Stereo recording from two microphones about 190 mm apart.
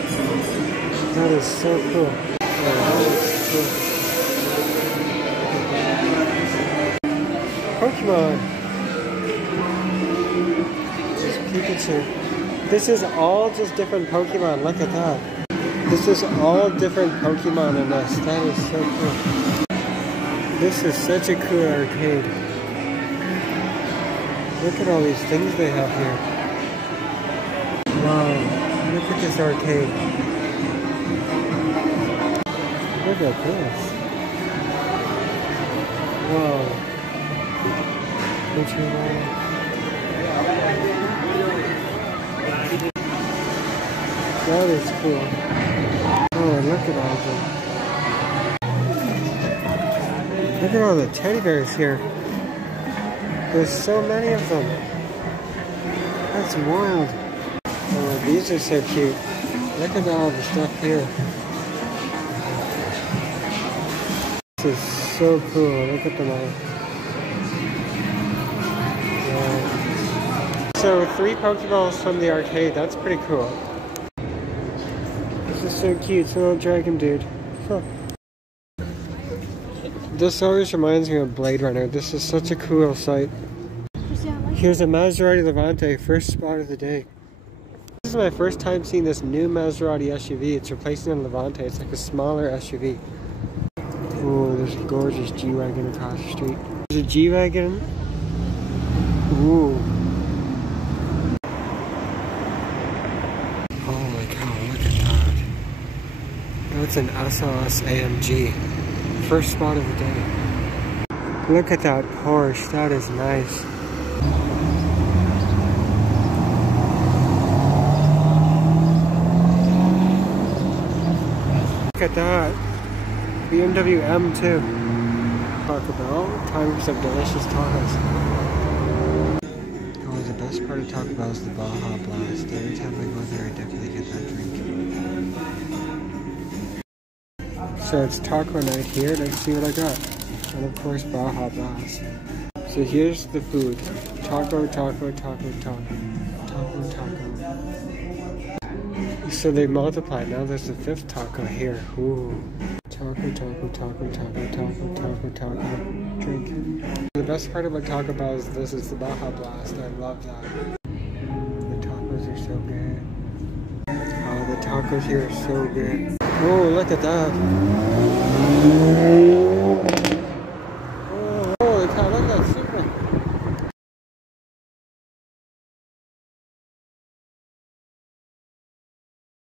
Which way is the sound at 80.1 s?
Centre (ahead or behind).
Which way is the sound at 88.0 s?
5° left (ahead or behind).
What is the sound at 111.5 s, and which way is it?
Speech, 15° right (ahead or behind).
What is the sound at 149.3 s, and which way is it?
Speech, 5° right (ahead or behind).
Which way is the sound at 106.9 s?
10° left (ahead or behind).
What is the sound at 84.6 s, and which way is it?
Speech, 40° right (ahead or behind).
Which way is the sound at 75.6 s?
10° right (ahead or behind).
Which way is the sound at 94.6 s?
Centre (ahead or behind).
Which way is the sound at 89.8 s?
5° left (ahead or behind).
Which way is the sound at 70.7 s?
Centre (ahead or behind).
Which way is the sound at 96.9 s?
10° right (ahead or behind).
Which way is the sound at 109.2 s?
10° right (ahead or behind).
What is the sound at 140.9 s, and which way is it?
Speech, 10° right (ahead or behind).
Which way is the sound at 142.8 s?
5° right (ahead or behind).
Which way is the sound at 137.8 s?
10° right (ahead or behind).